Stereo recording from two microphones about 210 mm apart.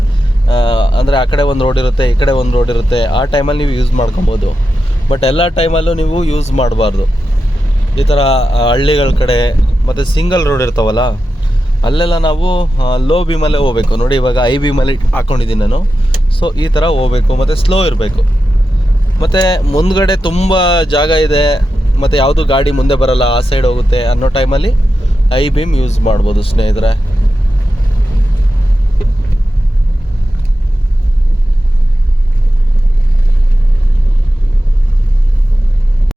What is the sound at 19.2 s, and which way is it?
Speech, 20° left (ahead or behind).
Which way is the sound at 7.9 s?
30° left (ahead or behind).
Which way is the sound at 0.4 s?
20° left (ahead or behind).